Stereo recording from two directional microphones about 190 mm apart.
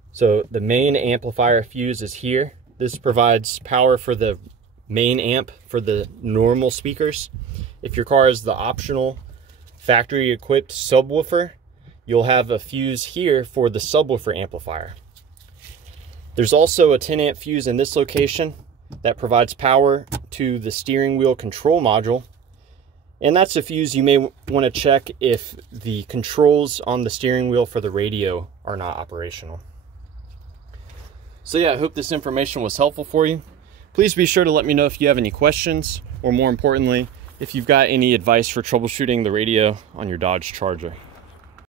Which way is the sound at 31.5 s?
30° right (ahead or behind).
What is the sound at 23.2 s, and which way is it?
Speech, 30° right (ahead or behind).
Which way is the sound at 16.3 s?
40° right (ahead or behind).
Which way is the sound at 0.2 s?
40° right (ahead or behind).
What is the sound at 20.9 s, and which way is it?
Speech, 30° right (ahead or behind).